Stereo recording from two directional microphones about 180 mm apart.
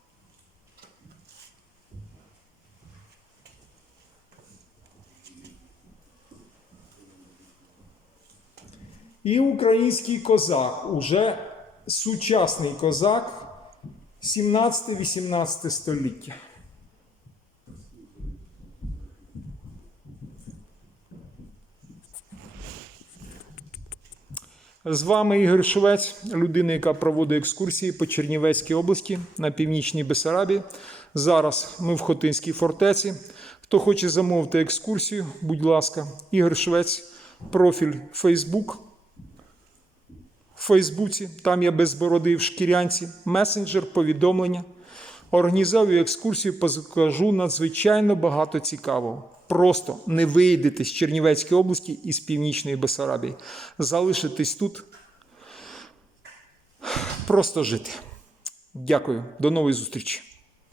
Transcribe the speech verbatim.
І український козак, уже сучасний козак, сімнадцяте-вісімнадцяте століття. З вами Ігор Швець, людина, яка проводить екскурсії по Чернівецькій області на Північній Бессарабії. Зараз ми в Хотинській фортеці. Хто хоче замовити екскурсію, будь ласка, Ігор Швець, профіль Facebook. В Фейсбуці, там я без бороди в шкірянці, месенджер, повідомлення. Організую екскурсію, покажу надзвичайно багато цікавого. Просто не виїдете з Чернівецької області і з Північної Бессарабії. Залишитесь тут, просто жити. Дякую, до нової зустрічі.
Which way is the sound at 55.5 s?
Centre (ahead or behind).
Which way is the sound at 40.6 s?
Centre (ahead or behind).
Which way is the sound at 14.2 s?
25° left (ahead or behind).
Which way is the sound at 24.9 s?
5° left (ahead or behind).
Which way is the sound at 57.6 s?
Centre (ahead or behind).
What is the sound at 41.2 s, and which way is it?
A man's voice, 5° left (ahead or behind).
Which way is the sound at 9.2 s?
30° left (ahead or behind).